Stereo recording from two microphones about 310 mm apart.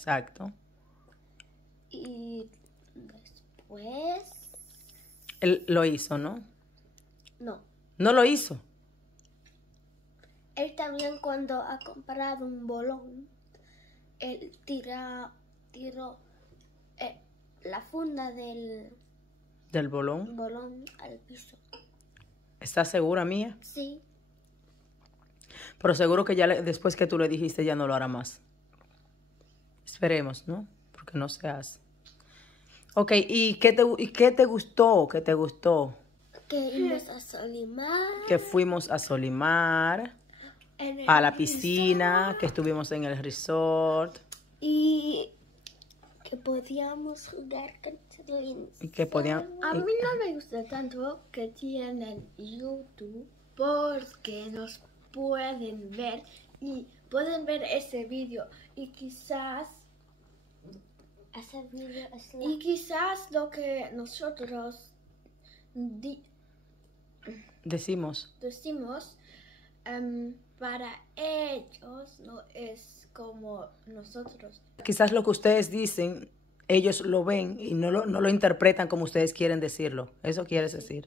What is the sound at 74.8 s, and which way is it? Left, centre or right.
Speech, centre.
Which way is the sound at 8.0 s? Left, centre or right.
Centre.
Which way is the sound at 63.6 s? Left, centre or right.
Centre.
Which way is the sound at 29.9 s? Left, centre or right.
Centre.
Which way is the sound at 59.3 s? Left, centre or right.
Centre.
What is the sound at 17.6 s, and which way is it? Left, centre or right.
Speech, centre.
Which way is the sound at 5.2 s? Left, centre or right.
Centre.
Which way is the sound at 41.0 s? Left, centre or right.
Centre.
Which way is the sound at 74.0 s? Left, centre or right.
Centre.